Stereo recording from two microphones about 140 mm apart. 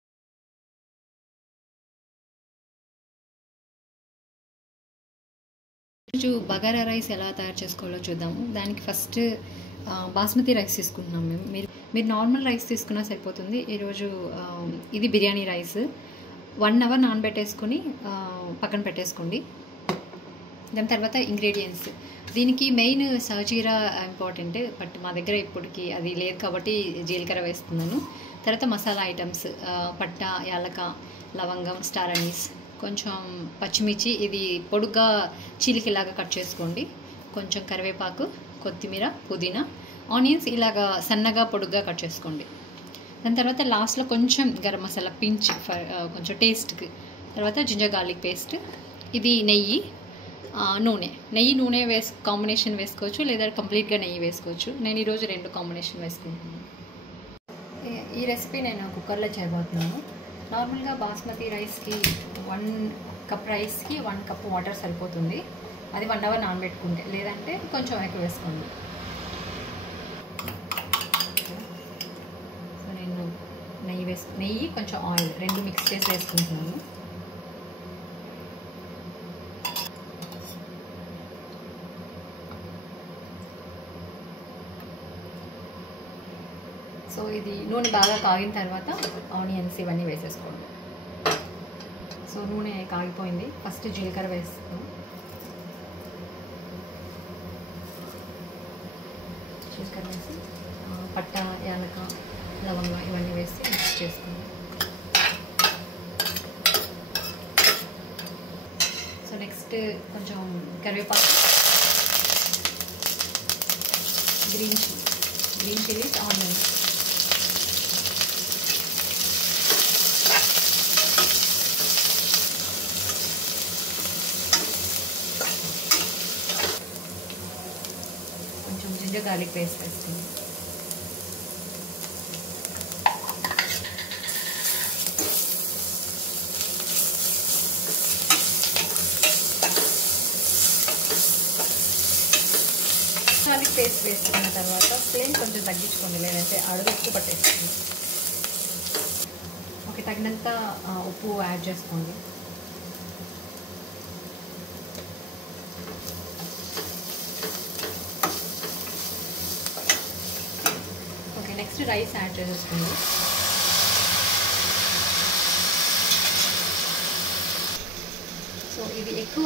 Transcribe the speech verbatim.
ఈరోజు బగారా రైస్ ఎలా తయారు చేసుకోవాలో చూద్దాము. దానికి ఫస్ట్ బాస్మతి రైస్ తీసుకుంటున్నాం మేము. మీరు మీరు నార్మల్ రైస్ తీసుకున్నా సరిపోతుంది. ఈరోజు ఇది బిర్యానీ రైస్. వన్ అవర్ నానబెట్టేసుకొని పక్కన పెట్టేసుకోండి. దాని తర్వాత ఇంగ్రీడియంట్స్, దీనికి మెయిన్ సాజీరా ఇంపార్టెంట్, బట్ మా దగ్గర ఇప్పటికి అది లేదు కాబట్టి జీలకర్ర వేస్తున్నాను. తర్వాత మసాలా ఐటమ్స్, పట్ట, యాలక, లవంగం, స్టార్ అనీస్, కొంచెం పచ్చిమిర్చి, ఇది పొడుగ్గా చీలికలాగా కట్ చేసుకోండి, కొంచెం కరివేపాకు, కొత్తిమీర, పుదీనా, ఆనియన్స్ ఇలాగా సన్నగా పొడుగ్గా కట్ చేసుకోండి. దాని తర్వాత లాస్ట్లో కొంచెం గరం మసాలా పించ్ కొంచెం టేస్ట్కి. తర్వాత జింజర్ గార్లిక్ పేస్ట్, ఇది నెయ్యి, నూనె. నెయ్యి నూనె వేసు కాంబినేషన్ వేసుకోవచ్చు, లేదా కంప్లీట్గా నెయ్యి వేసుకోవచ్చు. నేను ఈరోజు రెండు కాంబినేషన్ వేసుకుంటున్నాను. ఈ రెసిపీ నేను కుక్కర్లో చేయబోతున్నాను. నార్మల్గా బాస్మతి రైస్కి వన్ కప్ రైస్కి వన్ కప్ వాటర్ సరిపోతుంది. అది వన్ అవర్ నానబెట్టుకుంటే, లేదంటే కొంచెం ఎక్కువ వేసుకోండి. సో నేను నెయ్యి వేసు నెయ్యి కొంచెం ఆయిల్ రెండు మిక్స్ చేసి వేసుకుంటున్నాను. సో ఇది నూనె బాగా కాగిన తర్వాత ఆనియన్స్ ఇవన్నీ వేసేసుకోండి. సో నూనె కాగిపోయింది. ఫస్ట్ జీలకర్ర వేస్తాం. జీలకర్ర వేసి పట్ట, యాలక, లవంగం ఇవన్నీ వేసి మిక్స్ చేసుకోండి. సో నెక్స్ట్ కొంచెం కరివేపాకు, green chilli green chillies, onions. Ginger garlic paste వేస్తుంది. గార్లిక్ పేస్ట్ వేసుకున్న తర్వాత ఫ్లేమ్ కొంచెం తగ్గించుకోండి, లేదంటే అడుగు ఉప్పు పట్టేస్తుంది. ఓకే, తగినంత ఉప్పు యాడ్ చేసుకోండి. నెక్స్ట్ రైస్ యాడ్ చేసేసుకోండి. సో ఇది ఎక్కువ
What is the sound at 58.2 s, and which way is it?
A woman's voice, 90° left.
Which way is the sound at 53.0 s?
80° left.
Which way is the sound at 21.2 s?
90° left.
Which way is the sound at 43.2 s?
65° left (ahead or behind).